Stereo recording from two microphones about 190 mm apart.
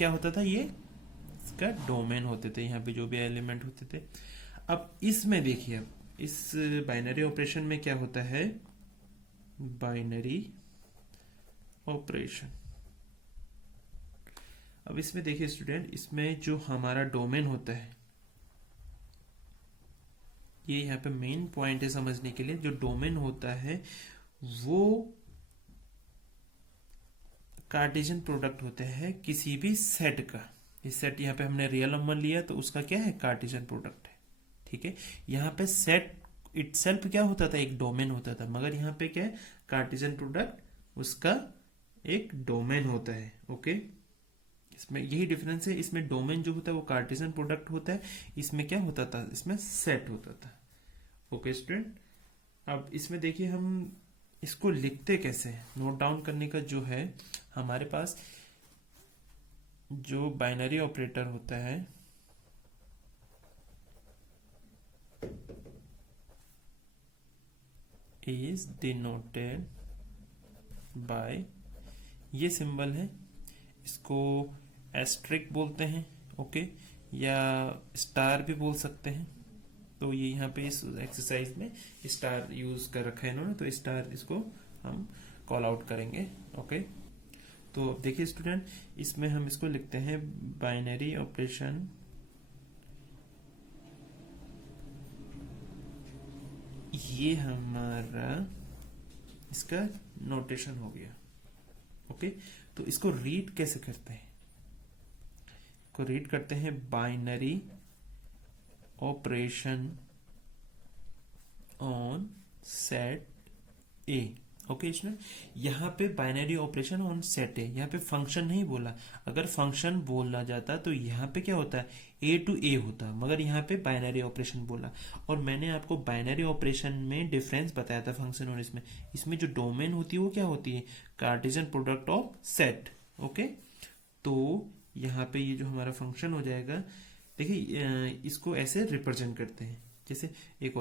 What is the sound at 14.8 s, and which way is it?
Speech, 50° right (ahead or behind).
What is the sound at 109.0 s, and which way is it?
Speech, 45° right (ahead or behind).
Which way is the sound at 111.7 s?
45° right (ahead or behind).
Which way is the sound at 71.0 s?
45° right (ahead or behind).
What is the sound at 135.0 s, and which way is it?
Speech, 45° right (ahead or behind).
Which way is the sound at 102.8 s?
45° right (ahead or behind).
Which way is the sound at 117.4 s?
45° right (ahead or behind).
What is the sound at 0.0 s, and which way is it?
Speech, 50° right (ahead or behind).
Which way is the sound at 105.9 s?
45° right (ahead or behind).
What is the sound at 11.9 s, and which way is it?
Speech, 50° right (ahead or behind).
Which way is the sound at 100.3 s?
50° right (ahead or behind).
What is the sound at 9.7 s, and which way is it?
Speech, 50° right (ahead or behind).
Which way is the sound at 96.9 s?
45° right (ahead or behind).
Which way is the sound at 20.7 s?
50° right (ahead or behind).